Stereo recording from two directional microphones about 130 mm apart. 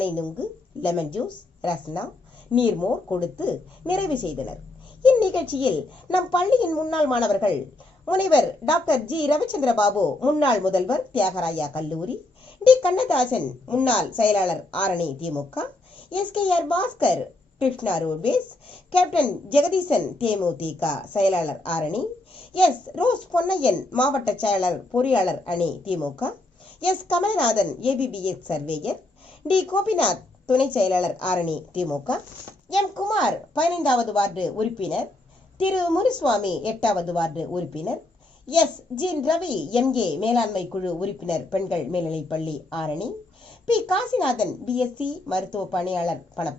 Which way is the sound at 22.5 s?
45° left (ahead or behind).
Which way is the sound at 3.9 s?
35° left (ahead or behind).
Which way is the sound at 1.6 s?
35° left (ahead or behind).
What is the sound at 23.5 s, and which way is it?
A woman's voice, 40° left (ahead or behind).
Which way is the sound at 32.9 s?
35° left (ahead or behind).